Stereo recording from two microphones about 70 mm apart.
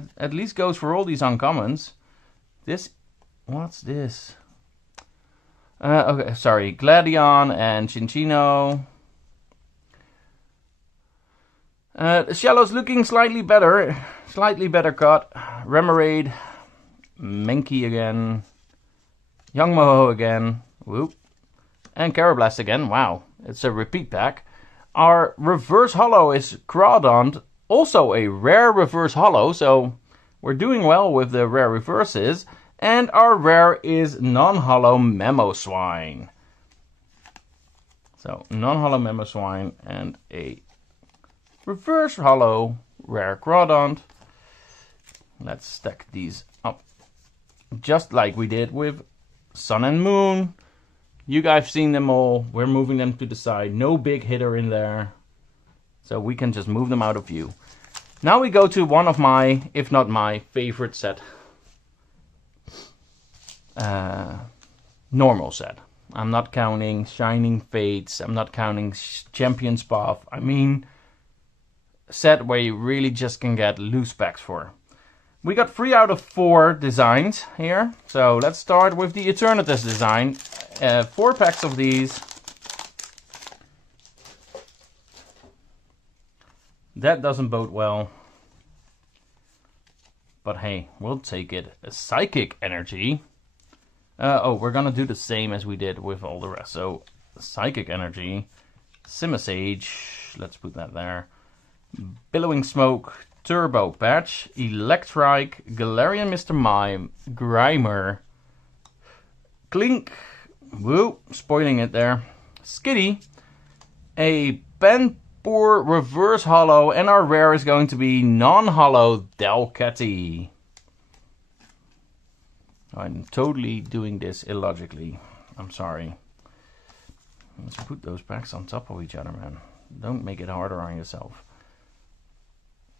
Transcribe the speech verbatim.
at least goes for all these uncommons. This, what's this? Uh, okay, sorry, Gladion and Cinccino. Uh, Shellow's looking slightly better, slightly better cut. Remoraid, Menki again, Young Moho again, whoop, and Karrablast again. Wow, it's a repeat pack. Our reverse holo is Crawdont, also a rare reverse holo, so we're doing well with the rare reverses. And our rare is non-holo Mamoswine. So, non-holo Mamoswine and a reverse holo rare Crawdont. Let's stack these up just like we did with Sun and Moon. You guys have seen them all. We're moving them to the side. No big hitter in there. So we can just move them out of view. Now we go to one of my, if not my, favorite set. Uh, normal set. I'm not counting Shining Fates. I'm not counting Champion's Path. I mean, set where you really just can get loose packs for. We got three out of four designs here. So let's start with the Eternatus design. Uh, four packs of these. That doesn't bode well. But hey, we'll take it. A Psychic Energy. Uh, oh, we're gonna do the same as we did with all the rest. So, Psychic Energy, Simisage, let's put that there. Billowing Smoke, Turbo Patch, Electrike, Galarian Mister Mime, Grimer, Klink, woo, spoiling it there. Skitty, a Penpoor Reverse Holo, and our rare is going to be non-holo Delcatty. I'm totally doing this illogically. I'm sorry. Let's put those packs on top of each other, man. Don't make it harder on yourself.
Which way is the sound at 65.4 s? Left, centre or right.
Centre.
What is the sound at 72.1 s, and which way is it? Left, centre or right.
Speech, left.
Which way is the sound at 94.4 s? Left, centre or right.
Left.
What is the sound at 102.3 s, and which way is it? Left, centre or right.
Speech, left.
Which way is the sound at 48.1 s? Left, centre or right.
Left.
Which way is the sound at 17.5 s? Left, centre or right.
Left.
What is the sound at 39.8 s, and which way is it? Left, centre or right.
Speech, centre.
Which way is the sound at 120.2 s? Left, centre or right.
Left.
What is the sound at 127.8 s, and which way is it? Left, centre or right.
Speech, left.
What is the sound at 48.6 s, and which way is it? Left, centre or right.
Speech, left.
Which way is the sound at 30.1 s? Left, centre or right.
Left.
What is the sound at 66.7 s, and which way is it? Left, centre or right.
Speech, left.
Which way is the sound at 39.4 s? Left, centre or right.
Left.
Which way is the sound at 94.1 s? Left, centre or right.
Left.